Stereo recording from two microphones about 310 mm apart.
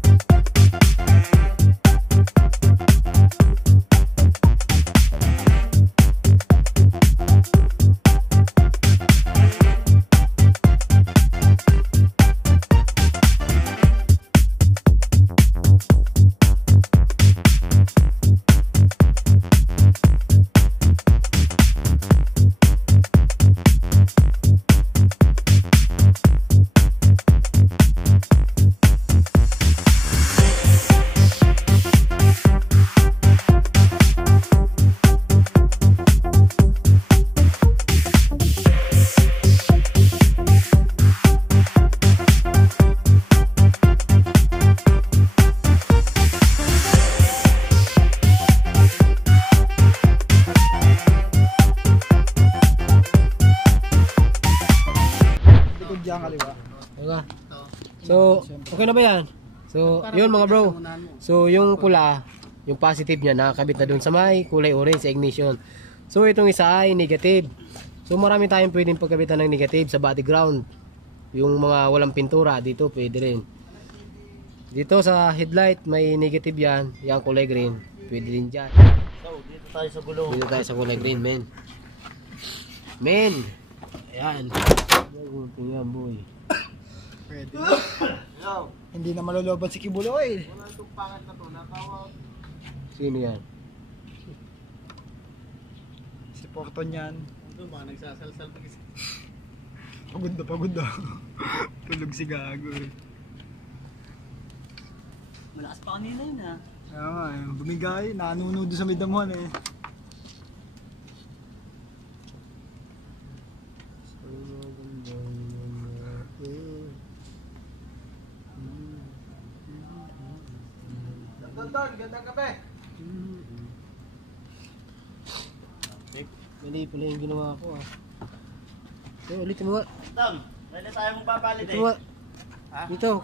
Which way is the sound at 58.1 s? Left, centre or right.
Right.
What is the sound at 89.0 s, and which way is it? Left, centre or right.
Speech, centre.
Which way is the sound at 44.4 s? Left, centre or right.
Centre.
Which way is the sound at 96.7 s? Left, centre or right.
Centre.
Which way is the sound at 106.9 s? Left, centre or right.
Centre.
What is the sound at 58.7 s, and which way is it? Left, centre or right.
Speech, right.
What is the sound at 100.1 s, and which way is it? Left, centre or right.
Speech, centre.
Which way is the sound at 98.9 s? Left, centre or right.
Centre.